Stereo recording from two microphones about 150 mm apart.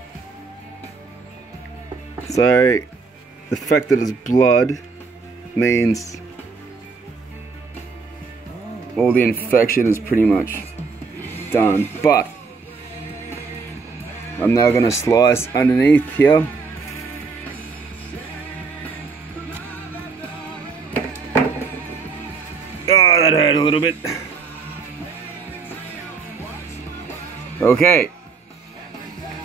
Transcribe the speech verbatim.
So the fact that it's blood means all the infection is pretty much done. But I'm now going to slice underneath here. Oh, that hurt a little bit. Okay.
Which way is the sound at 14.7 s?
20° left (ahead or behind).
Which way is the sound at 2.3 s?
20° left (ahead or behind).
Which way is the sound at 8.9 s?
10° left (ahead or behind).